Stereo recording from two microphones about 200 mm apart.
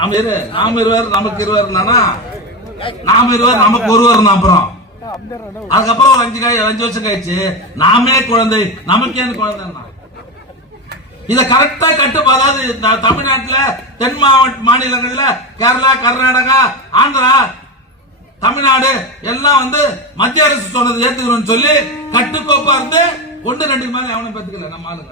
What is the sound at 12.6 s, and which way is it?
A man's voice, 20° left (ahead or behind).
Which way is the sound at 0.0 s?
15° left (ahead or behind).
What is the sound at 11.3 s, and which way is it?
A man's voice, 20° left (ahead or behind).